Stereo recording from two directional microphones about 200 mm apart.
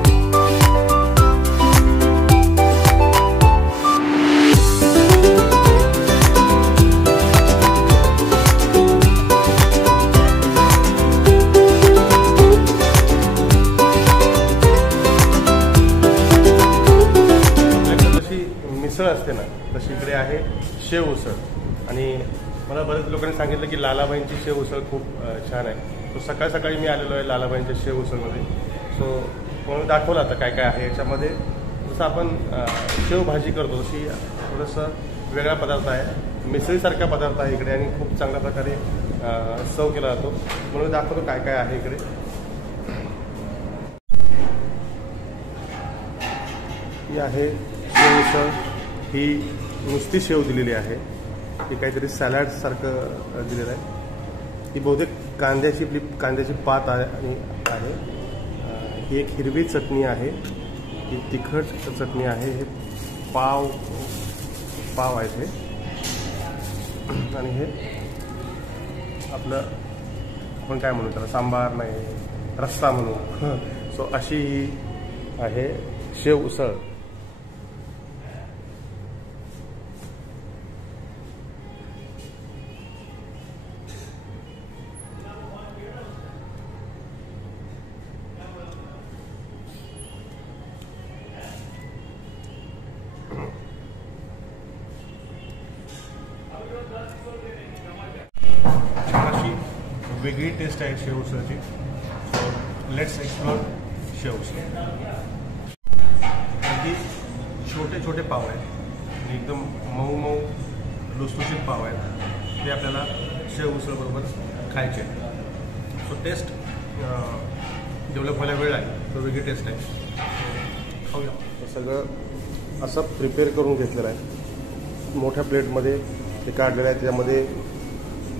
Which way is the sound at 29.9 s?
5° left (ahead or behind).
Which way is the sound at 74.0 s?
10° left (ahead or behind).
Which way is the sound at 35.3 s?
5° left (ahead or behind).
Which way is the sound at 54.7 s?
15° left (ahead or behind).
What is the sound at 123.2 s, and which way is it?
A man's voice, 15° right (ahead or behind).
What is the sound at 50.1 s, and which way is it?
A man's voice, 15° left (ahead or behind).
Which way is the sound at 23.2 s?
5° left (ahead or behind).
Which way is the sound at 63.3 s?
10° left (ahead or behind).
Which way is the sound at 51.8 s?
15° left (ahead or behind).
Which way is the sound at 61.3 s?
10° left (ahead or behind).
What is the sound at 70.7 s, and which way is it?
Speech, 5° left (ahead or behind).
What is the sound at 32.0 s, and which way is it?
A man's voice, 10° left (ahead or behind).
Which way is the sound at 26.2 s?
5° left (ahead or behind).